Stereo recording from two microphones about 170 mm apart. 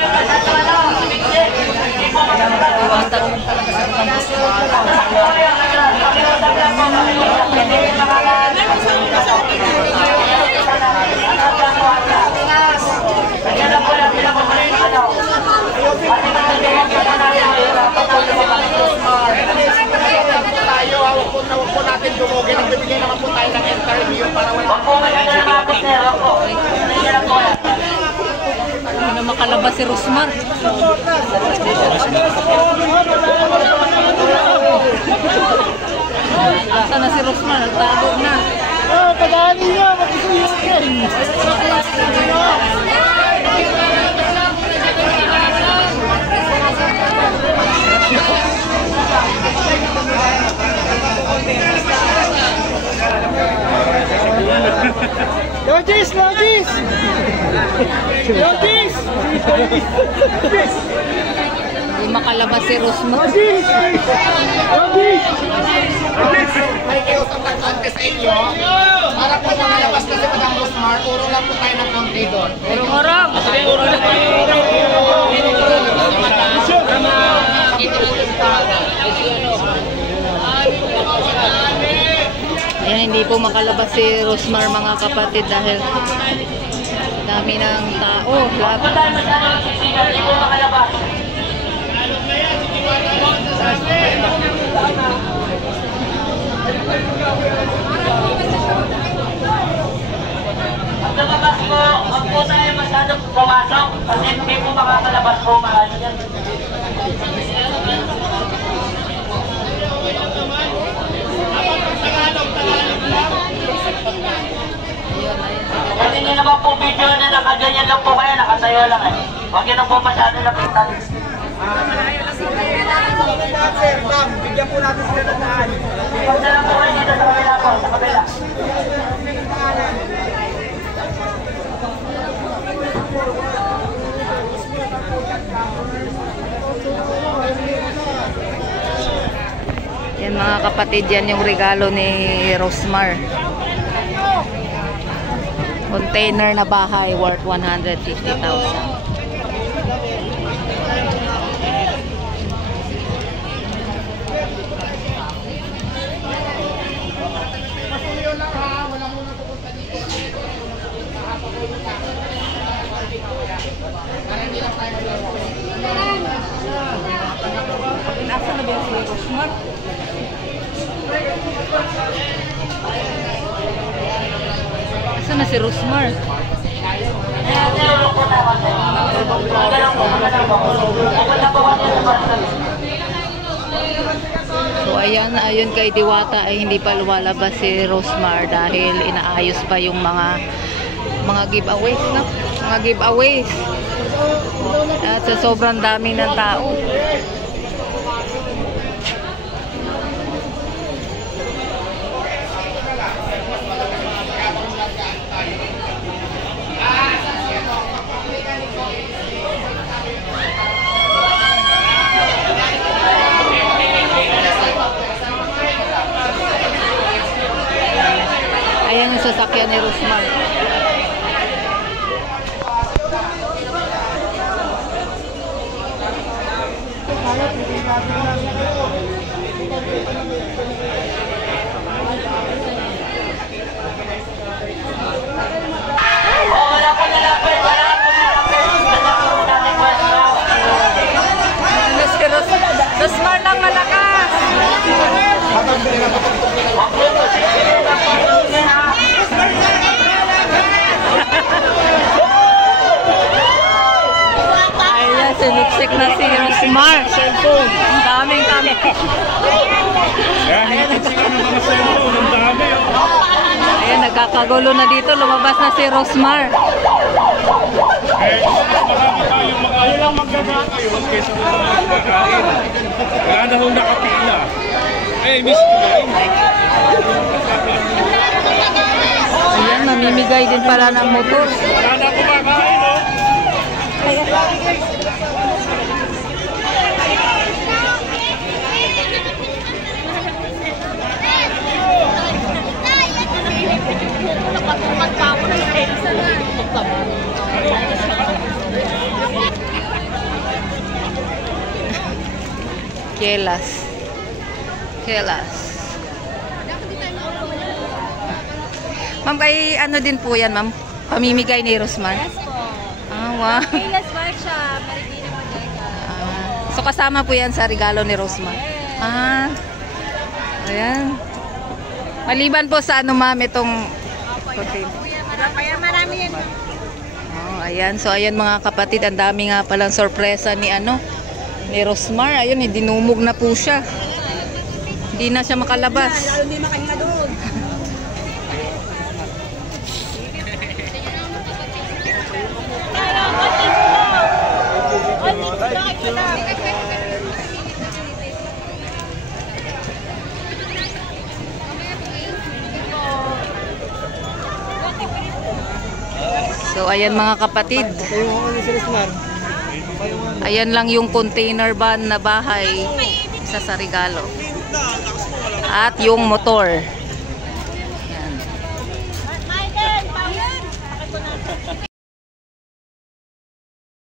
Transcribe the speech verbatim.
natin dumugin, nagbibigay naman po tayo ng interview para wala. Wag po magalabakot sir, wag po. Hindi na makalabas si Rosmar. Asa na si Rosmar, nagtago na. Oh, pagani niya, mag-isuyukin. Logis, Logis! Logis! Hindi makalabas si Rosmar. Logis! Logis! Logis! May kiusap ng konti sa inyo. Para po makalabas kasi pa ng Rosmar, uro lang po tayo ng konti doon. Uro harap! Uro lang tayo. Para makita natin pa. Ayan, hindi po makalabas si Rosmar mga kapatid dahil dami ng tao. Lahat. Hindi po makalabas. Ang lumabas po, huwag po tayo masyadong pumasok kasi hindi po makakalabas po mahal yan. Kasi nyo naman po video na nakaganyan lang po kayo, nakatayo lang eh. Huwag yun na po masyado lapitan. Sir, ma'am, bigyan po natin sila ng daan. Huwag na lang po kayo dito sa kabila po, sa kabila. Yan mga kapatid, yan yung regalo ni Rosmar. Container na bahay worth one hundred fifty thousand. Nasa na ba yung si Rosmar? Asa na si Rosmar? So ayan, ayon kay Diwata ay hindi pa lumalabas si Rosmar dahil inaayos pa yung mga mga giveaways, no? Mga giveaways. At sa sobrang dami ng tao. Ayan yung sasakyan ni Rosmar. Rosmar lang malakas. Ayan, siniksik na si Rosmar. Cellphone. Ang daming kami. Ayan, ayan, nagkakagulo na dito. Lumabas na si Rosmar. Eh, marami tayong mag-ayaw lang mag-gaga kayo kaysa mag-gagain. Wala na hong nakapila. Eh, miss ko na rin. Ayan, namimigay din pala ng motor. Wala na kumakain, no? Nakatumat pa ako ng Elsa na. Kelas. Kelas. Ma'am, kay ano din po yan, ma'am? Pamimigay ni Rosmar? Yes po. Ah, wow. Kelas workshop. Ah, so kasama po yan sa regalo ni Rosmar? Yes. Ah. Ayan. Maliban po sa ano, ma'am, itong okay. Kaya marami yan. Oh, ayan. So ayan mga kapatid, ang dami nga palang sorpresa ni ano, ni Rosmar. Ayun, eh, dinumog na po siya. Hindi na siya makalabas. Hindi makahinga doon. So ayan mga kapatid, ayan lang yung container van na bahay, isa sa regalo, at yung motor. Ayan.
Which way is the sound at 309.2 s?
10° left (ahead or behind).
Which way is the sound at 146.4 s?
15° right (ahead or behind).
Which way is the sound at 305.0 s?
Centre (ahead or behind).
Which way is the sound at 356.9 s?
10° right (ahead or behind).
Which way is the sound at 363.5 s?
Centre (ahead or behind).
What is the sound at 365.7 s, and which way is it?
Speech, centre (ahead or behind).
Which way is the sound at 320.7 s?
20° left (ahead or behind).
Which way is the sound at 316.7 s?
25° left (ahead or behind).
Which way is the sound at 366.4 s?
25° left (ahead or behind).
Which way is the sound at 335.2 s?
10° right (ahead or behind).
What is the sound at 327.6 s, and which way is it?
Speech, 15° left (ahead or behind).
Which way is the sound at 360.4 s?
Centre (ahead or behind).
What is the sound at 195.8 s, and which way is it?
Speech, 5° left (ahead or behind).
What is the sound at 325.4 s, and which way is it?
Vehicle, 90° left.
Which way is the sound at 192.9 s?
25° right (ahead or behind).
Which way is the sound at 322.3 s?
25° left (ahead or behind).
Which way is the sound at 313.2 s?
25° left (ahead or behind).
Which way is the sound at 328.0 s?
Centre (ahead or behind).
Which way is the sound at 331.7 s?
15° right (ahead or behind).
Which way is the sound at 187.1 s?
30° right (ahead or behind).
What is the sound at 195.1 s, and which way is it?
Speech, 20° right (ahead or behind).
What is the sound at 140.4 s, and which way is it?
Speech, 5° left (ahead or behind).